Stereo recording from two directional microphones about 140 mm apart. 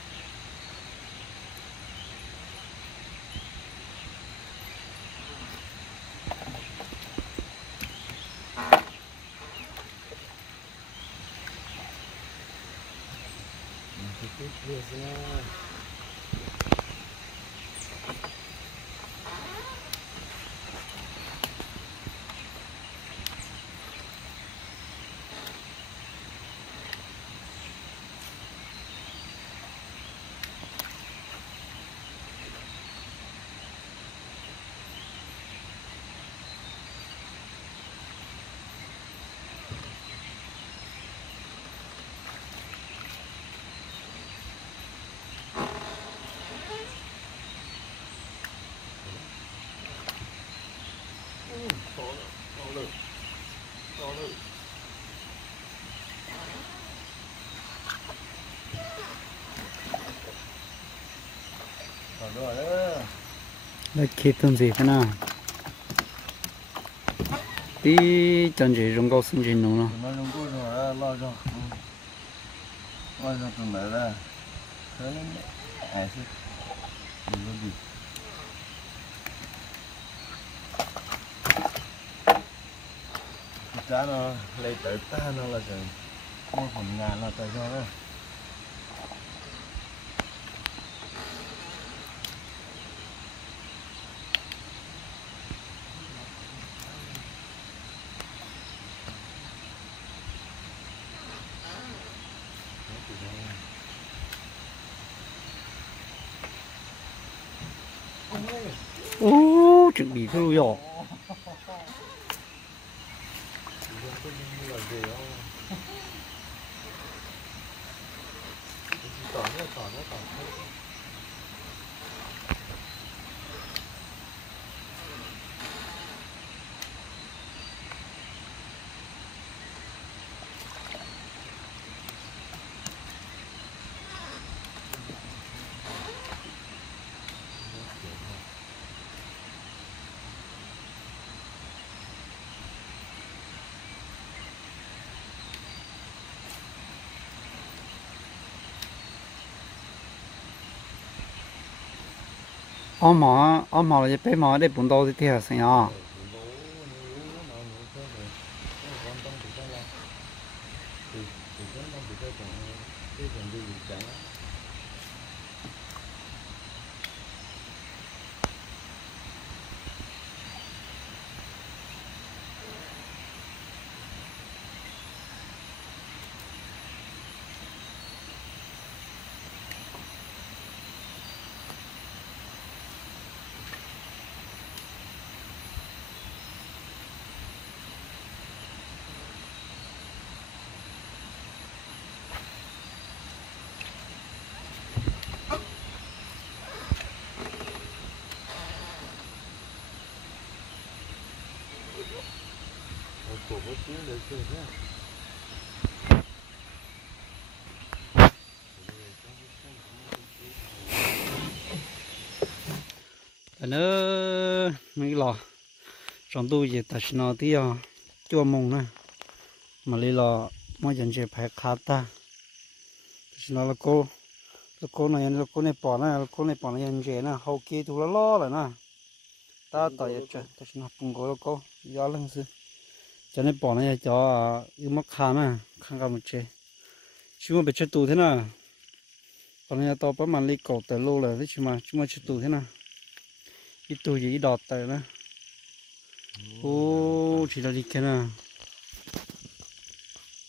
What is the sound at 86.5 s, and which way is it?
Speech, 15° left (ahead or behind).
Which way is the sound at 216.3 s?
Centre (ahead or behind).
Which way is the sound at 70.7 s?
25° left (ahead or behind).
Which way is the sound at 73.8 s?
25° left (ahead or behind).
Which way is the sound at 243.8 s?
25° left (ahead or behind).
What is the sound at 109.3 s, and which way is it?
Speech, 20° left (ahead or behind).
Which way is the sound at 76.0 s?
30° left (ahead or behind).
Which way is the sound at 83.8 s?
25° left (ahead or behind).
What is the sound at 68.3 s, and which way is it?
Speech, 20° left (ahead or behind).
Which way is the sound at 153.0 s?
20° left (ahead or behind).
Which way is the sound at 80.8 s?
25° left (ahead or behind).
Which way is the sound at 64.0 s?
15° left (ahead or behind).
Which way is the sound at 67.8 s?
20° left (ahead or behind).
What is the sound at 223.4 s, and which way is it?
Speech, 30° left (ahead or behind).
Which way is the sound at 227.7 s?
20° left (ahead or behind).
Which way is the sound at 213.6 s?
Centre (ahead or behind).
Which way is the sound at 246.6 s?
30° left (ahead or behind).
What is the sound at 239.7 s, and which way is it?
Speech, 35° left (ahead or behind).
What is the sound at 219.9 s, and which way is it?
Speech, 30° left (ahead or behind).